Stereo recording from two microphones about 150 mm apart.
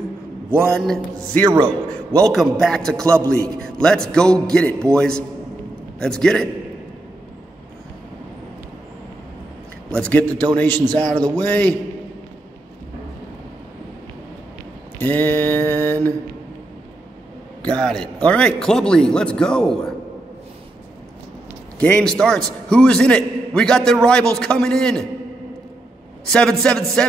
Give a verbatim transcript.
one zero. Welcome back to Club League. Let's go get it, boys. Let's get it. Let's get the donations out of the way. And got it. All right, Club League, let's go. Game starts. Who is in it? We got the rivals coming in. seven seven seven.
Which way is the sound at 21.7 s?
10° left (ahead or behind).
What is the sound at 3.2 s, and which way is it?
A man's voice, 20° right (ahead or behind).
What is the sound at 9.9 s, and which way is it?
A man's voice, 10° left (ahead or behind).